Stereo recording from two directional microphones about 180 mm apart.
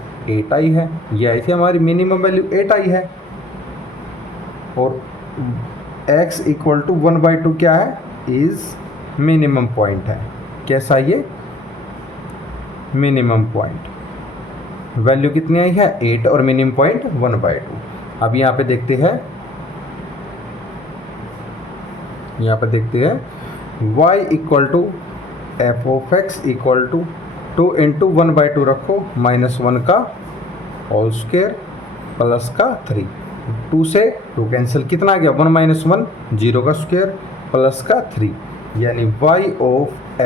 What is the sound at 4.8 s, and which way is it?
Speech, 35° left (ahead or behind).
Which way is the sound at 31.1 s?
40° left (ahead or behind).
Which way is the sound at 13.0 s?
40° left (ahead or behind).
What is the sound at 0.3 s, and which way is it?
Speech, 30° left (ahead or behind).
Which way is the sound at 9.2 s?
40° left (ahead or behind).